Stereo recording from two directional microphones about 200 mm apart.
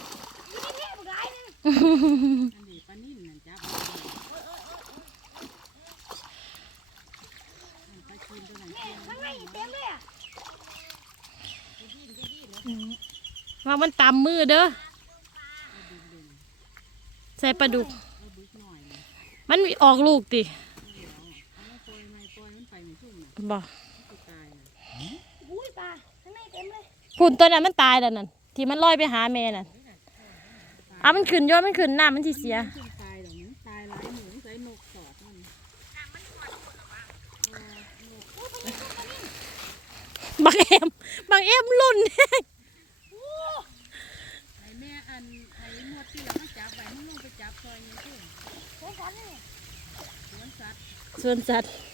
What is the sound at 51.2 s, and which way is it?
Speech, 25° right (ahead or behind).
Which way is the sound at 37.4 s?
10° left (ahead or behind).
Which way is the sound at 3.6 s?
Centre (ahead or behind).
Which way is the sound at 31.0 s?
10° left (ahead or behind).